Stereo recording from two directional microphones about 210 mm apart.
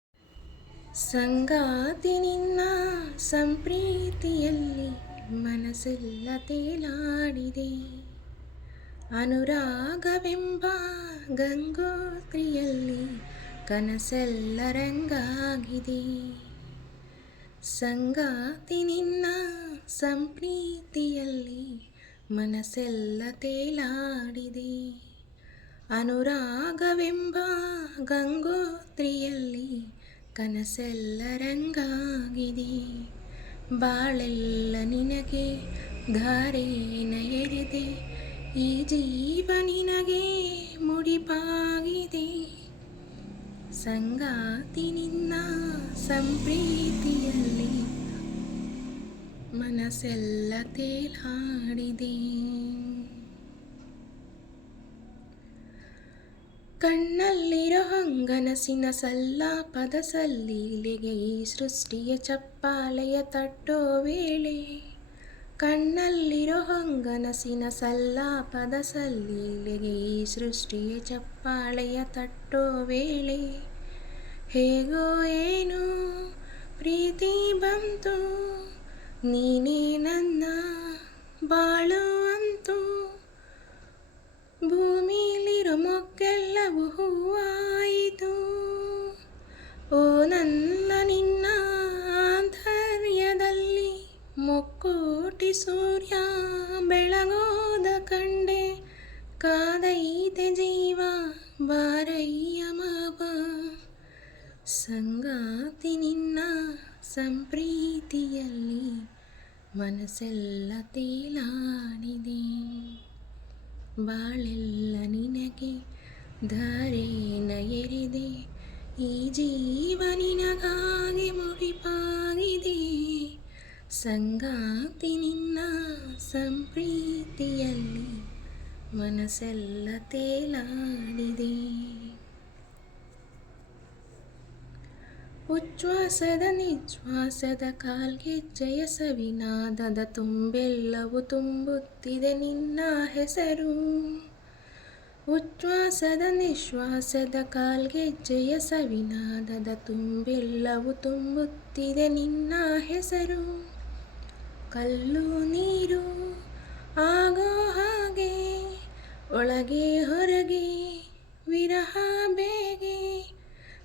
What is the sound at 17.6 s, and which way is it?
Music, 50° left (ahead or behind).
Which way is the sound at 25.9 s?
50° left (ahead or behind).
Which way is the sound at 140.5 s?
50° left (ahead or behind).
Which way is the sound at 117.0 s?
50° left (ahead or behind).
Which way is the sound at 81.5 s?
50° left (ahead or behind).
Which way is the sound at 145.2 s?
50° left (ahead or behind).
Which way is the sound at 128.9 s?
50° left (ahead or behind).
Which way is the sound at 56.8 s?
50° left (ahead or behind).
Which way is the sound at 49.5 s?
50° left (ahead or behind).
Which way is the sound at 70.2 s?
50° left (ahead or behind).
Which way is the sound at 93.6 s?
50° left (ahead or behind).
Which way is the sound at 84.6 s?
50° left (ahead or behind).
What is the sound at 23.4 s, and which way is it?
Music, 50° left (ahead or behind).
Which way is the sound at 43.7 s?
50° left (ahead or behind).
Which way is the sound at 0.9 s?
50° left (ahead or behind).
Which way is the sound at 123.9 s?
50° left (ahead or behind).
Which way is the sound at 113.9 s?
50° left (ahead or behind).